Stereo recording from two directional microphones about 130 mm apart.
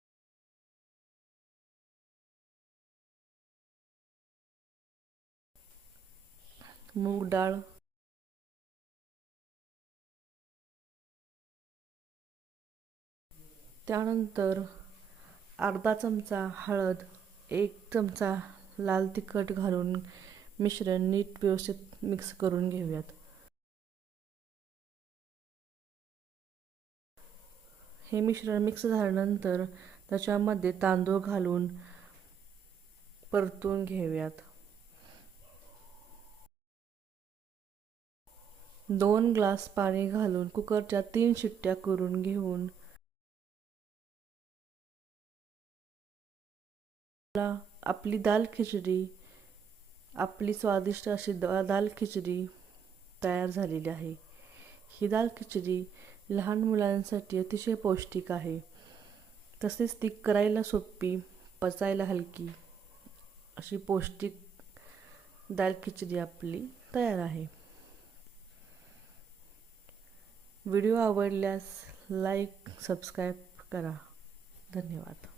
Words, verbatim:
मूग डाळ, त्यानंतर अर्धा चमचा हळद, एक चमचा लाल तिखट घालून मिश्रण नीट व्यवस्थित मिक्स करून घेऊयात। हे मिश्रण मिक्स झाल्यानंतर त्याच्यामध्ये तांदूळ घालून परतून घेऊयात। दोन ग्लास पाणी घालून कुकरच्या तीन शिट्ट्या करून घेऊन आपली दाल खिचडी आपली स्वादिष्ट अशी दाल खिचडी तयार झालेली आहे। ही दाल खिचडी लहान मुलांसाठी अतिशय पौष्टिक आहे, तसेच ती करायला सोपी, पचायला हलकी अशी पौष्टिक दाल खिचडी आपली तयार आहे। व्हिडिओ आवडल्यास लाईक, सबस्क्राईब करा। धन्यवाद।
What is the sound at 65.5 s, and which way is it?
Speech, 10° right (ahead or behind).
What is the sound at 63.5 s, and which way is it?
Speech, 15° right (ahead or behind).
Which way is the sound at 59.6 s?
15° right (ahead or behind).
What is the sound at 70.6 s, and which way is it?
A woman's voice, 20° right (ahead or behind).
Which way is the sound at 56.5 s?
25° right (ahead or behind).